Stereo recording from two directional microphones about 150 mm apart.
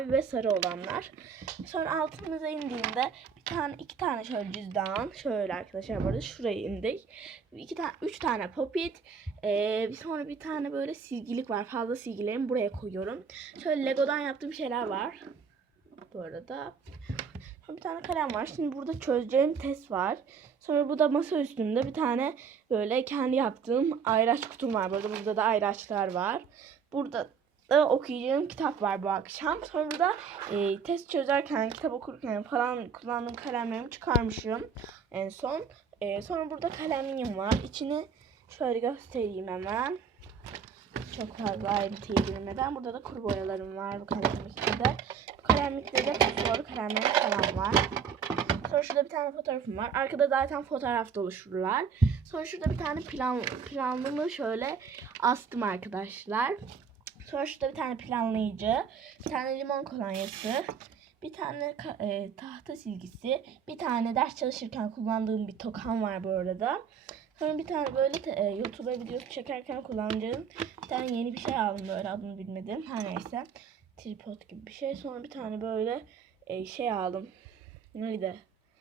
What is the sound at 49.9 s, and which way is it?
Speech, 15° right (ahead or behind).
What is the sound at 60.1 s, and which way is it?
Speech, 35° right (ahead or behind).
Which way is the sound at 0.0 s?
5° right (ahead or behind).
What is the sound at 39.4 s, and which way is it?
Speech, 15° right (ahead or behind).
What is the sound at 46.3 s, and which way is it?
Speech, 30° right (ahead or behind).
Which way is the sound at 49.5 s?
30° right (ahead or behind).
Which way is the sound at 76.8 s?
15° right (ahead or behind).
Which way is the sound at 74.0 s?
70° right (ahead or behind).